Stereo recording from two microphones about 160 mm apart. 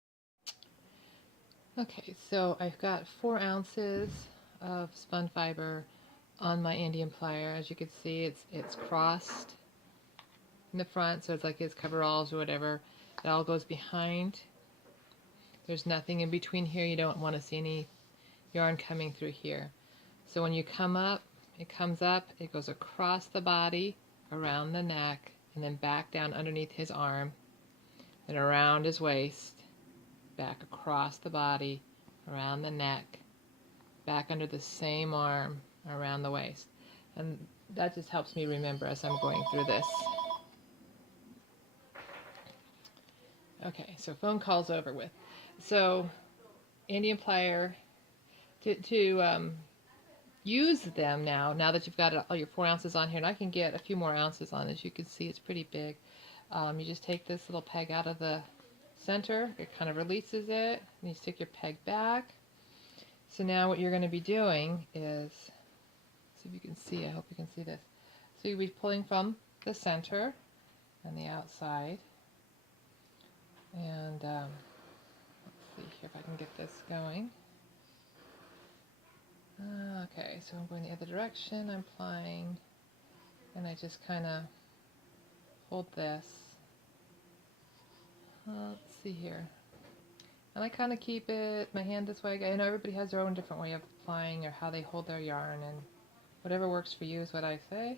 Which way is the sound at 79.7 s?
30° left (ahead or behind).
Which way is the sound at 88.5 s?
35° left (ahead or behind).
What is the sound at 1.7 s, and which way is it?
Speech, 35° left (ahead or behind).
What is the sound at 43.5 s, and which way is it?
Speech, 40° left (ahead or behind).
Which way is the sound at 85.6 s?
35° left (ahead or behind).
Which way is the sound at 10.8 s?
30° left (ahead or behind).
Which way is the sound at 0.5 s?
35° left (ahead or behind).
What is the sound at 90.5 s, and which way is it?
Speech, 30° left (ahead or behind).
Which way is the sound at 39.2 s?
40° left (ahead or behind).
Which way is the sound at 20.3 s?
35° left (ahead or behind).